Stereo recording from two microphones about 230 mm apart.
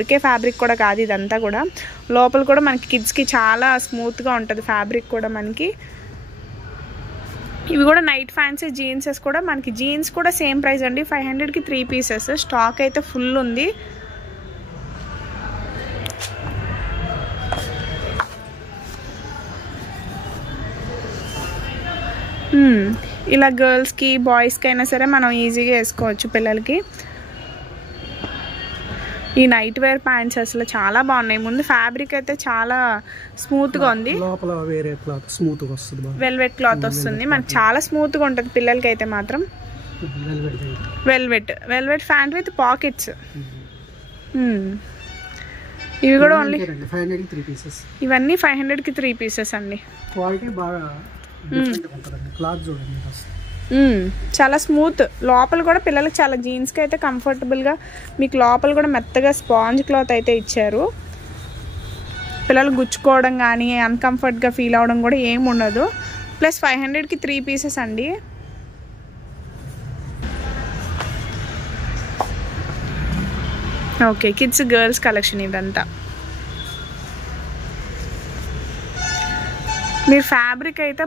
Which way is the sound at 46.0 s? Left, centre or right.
Centre.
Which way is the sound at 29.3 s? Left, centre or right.
Centre.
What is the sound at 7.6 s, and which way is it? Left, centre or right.
A woman's voice, centre.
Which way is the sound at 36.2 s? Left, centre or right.
Centre.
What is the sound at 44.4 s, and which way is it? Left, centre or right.
Speech, centre.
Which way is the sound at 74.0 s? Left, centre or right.
Centre.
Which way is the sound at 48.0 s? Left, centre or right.
Centre.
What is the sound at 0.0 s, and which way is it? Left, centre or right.
A woman's voice, centre.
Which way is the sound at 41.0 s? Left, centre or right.
Centre.